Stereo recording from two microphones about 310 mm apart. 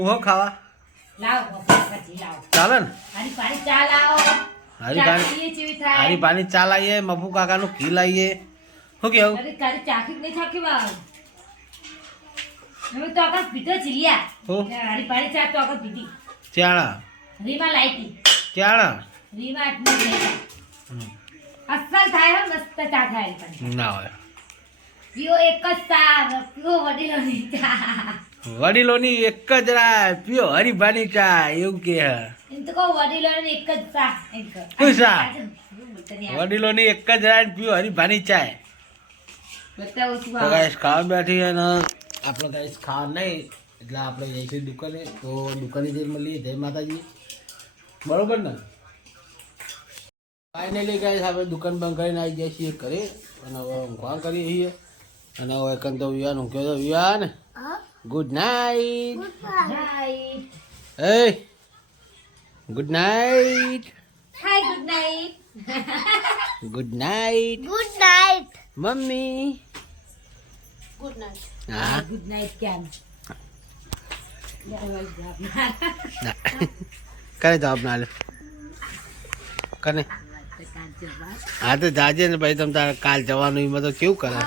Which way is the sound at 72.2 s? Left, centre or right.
Right.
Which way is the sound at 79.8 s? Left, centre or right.
Centre.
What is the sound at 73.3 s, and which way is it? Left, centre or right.
Speech, centre.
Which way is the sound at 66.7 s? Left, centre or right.
Centre.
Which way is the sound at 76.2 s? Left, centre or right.
Centre.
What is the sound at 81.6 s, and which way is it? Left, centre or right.
Speech, centre.